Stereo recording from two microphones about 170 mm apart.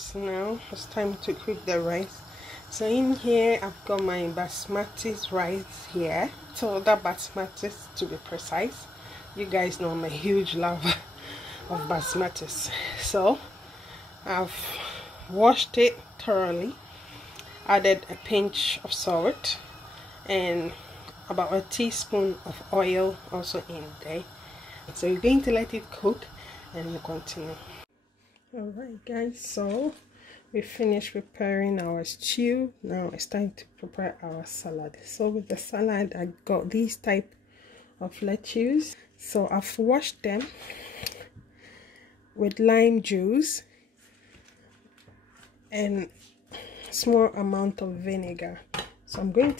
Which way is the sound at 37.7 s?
50° left (ahead or behind).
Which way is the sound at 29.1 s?
55° left (ahead or behind).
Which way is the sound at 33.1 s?
65° left (ahead or behind).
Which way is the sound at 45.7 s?
60° left (ahead or behind).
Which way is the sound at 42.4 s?
55° left (ahead or behind).